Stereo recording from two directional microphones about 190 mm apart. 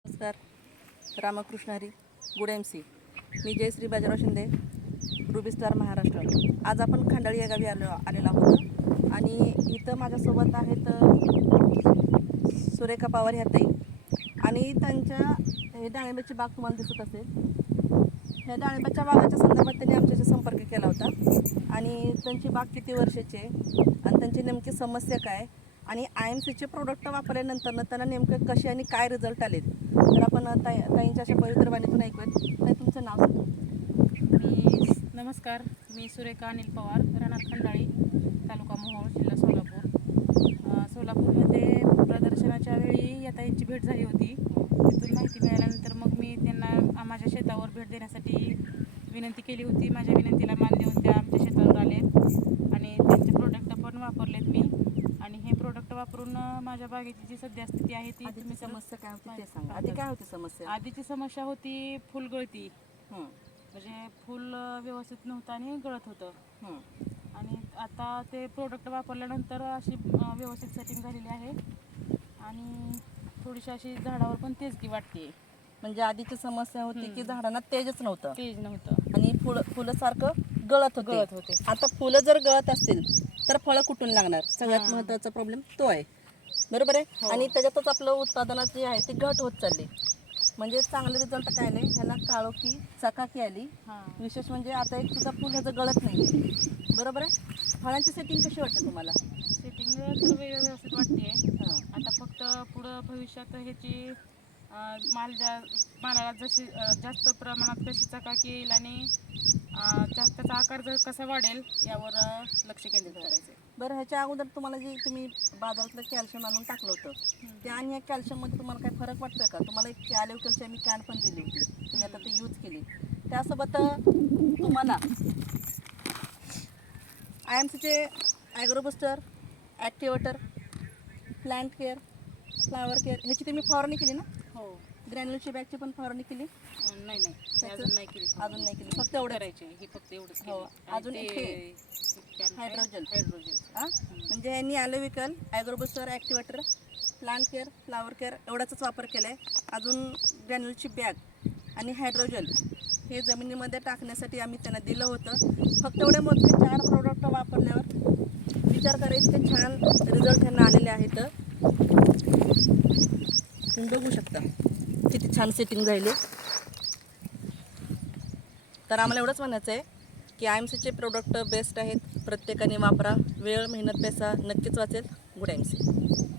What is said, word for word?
नमस्कार, Ramakrishna Hari, good M C. मी Jayashree Bajirao Shinde, ruby star Maharashtra. आज आपण खंडाळी या गावी आलो आलेलो आहोत आणि इथं माझ्यासोबत आहेत सुरेखा पवार ह्या ताई आणि त्यांच्या हे डाळिंबाची बाग तुम्हाला दिसत असेल. ह्या डाळिंबाच्या बागाच्या संदर्भात त्यांनी आमच्याशी संपर्क केला होता आणि त्यांची बाग किती वर्षाची आहे आणि त्यांची नेमकी समस्या काय आणि आय एम सीचे प्रोडक्ट वापरल्यानंतर त्यांना नेमकं कसे आणि काय रिझल्ट आलेत तर आपण ताई ताईंच्या अशा पवित्र वाणीतून ऐकूयात. ताई, तुमचं नाव सांगा. मी नमस्कार, मी सुरेखा अनिल पवार, राहणार खंडाळी, तालुका मोहोळ, जिल्हा सोलापूर. सोलापूरमध्ये प्रदर्शनाच्या वेळी या ताईंची भेट झाली होती. तिथून माहिती मिळाल्यानंतर मग मी त्यांना माझ्या शेतावर भेट देण्यासाठी विनंती केली होती. माझ्या विनंतीला मान देऊन त्या आमच्या शेतावर आलेत आणि त्यांचे प्रोडक्ट पण वापरलेत मी. आणि हे प्रोडक्ट वापरून माझ्या बागेची जी सध्या स्थिती आहे ती तुम्ही समस्या काय होती ते सांगा. आधी काय होती समस्या? आधीची समस्या होती फुल गळती, म्हणजे फुल व्यवस्थित नव्हतं आणि गळत होतं. आणि आता ते प्रोडक्ट वापरल्यानंतर अशी व्यवस्थित सेटिंग झालेली आहे आणि थोडीशी अशी झाडावर पण तेजगी वाटते. म्हणजे आधीची समस्या होती की झाडांना तेजच नव्हतं तेज नव्हतं आणि फुलं फुलं सारखं गळत होते गळत होते आता फुलं जर गळत असतील तर फळं कुठून लागणार? सगळ्यात महत्त्वाचा प्रॉब्लेम तो आहे, बरोबर आहे. आणि त्याच्यातच आपलं उत्पादनात जे आहे ते घट होत चालली. म्हणजे चांगले रिझल्ट काय आले, ह्याला काळोखी चकाकी आली. विशेष म्हणजे आता एक सुद्धा फुल ह्याचं गळत नाही, बरोबर आहे. फळांची सेटिंग कशी वाटते तुम्हाला? सेटिंग तर व्यवस्थित वाटते. आता फक्त पुढं भविष्यात ह्याची माल जा मालाला जशी जास्त प्रमाणात कशी चकाकी येईल आणि जास्त त्याचा आकार जर कसा वाढेल यावर लक्ष केंद्रित करायचं. बरं, ह्याच्या अगोदर तुम्हाला जे तुम्ही बाजारातलं कॅल्शियम आणून टाकलं होतं ते आणि या कॅल्शियममध्ये तुम्हाला काय फरक वाटतोय का? तुम्हाला एक कॅल्शियम कॅल्शियम मी कॅन पण दिली होती, तुम्ही आता ते यूज केली. त्यासोबत तुम्हाला आय एम सीचे ॲग्रोबुस्टर, activator, plant care, flower care ह्याची तुम्ही फवारणी केली ना? हो. ग्रॅन्युलची बॅगची पण फवारणी केली? नाही नाही अजून नाही केली अजून नाही केली फक्त एवढं करायचे. हे फक्त एवढं. हो. अजून एक हायड्रोजल हायड्रोजल हां म्हणजे यांनी ॲलोविकल, ॲग्रोबुस्टर, activator, plant care, flower care एवढाच वापर केला आहे. अजून ग्रॅन्युलची बॅग आणि हायड्रोजल हे जमिनीमध्ये टाकण्यासाठी आम्ही त्यांना दिलं होतं. फक्त एवढे मोजके चार प्रोडक्ट वापरल्यावर विचार करा इतके छान रिझल्ट त्यांना आलेले आहेत. तुम्ही बघू शकता किती छान सेटिंग झाली. तर आम्हाला एवढंच म्हणायचं आहे की आय एम सीचे प्रोडक्ट बेस्ट आहेत, प्रत्येकाने वापरा. वेळ, मेहनत, पैसा नक्कीच वाचेल. Good M C.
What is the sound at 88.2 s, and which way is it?
Speech, centre (ahead or behind).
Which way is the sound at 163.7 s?
60° right (ahead or behind).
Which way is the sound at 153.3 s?
10° right (ahead or behind).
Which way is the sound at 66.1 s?
10° right (ahead or behind).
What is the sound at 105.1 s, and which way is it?
Speech, 5° right (ahead or behind).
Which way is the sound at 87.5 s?
10° right (ahead or behind).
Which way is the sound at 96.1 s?
35° left (ahead or behind).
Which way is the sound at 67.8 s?
5° right (ahead or behind).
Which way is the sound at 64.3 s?
10° right (ahead or behind).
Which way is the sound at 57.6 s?
10° right (ahead or behind).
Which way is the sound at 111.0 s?
10° right (ahead or behind).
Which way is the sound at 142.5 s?
10° right (ahead or behind).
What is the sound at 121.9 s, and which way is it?
Speech, 10° right (ahead or behind).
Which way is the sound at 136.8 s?
30° left (ahead or behind).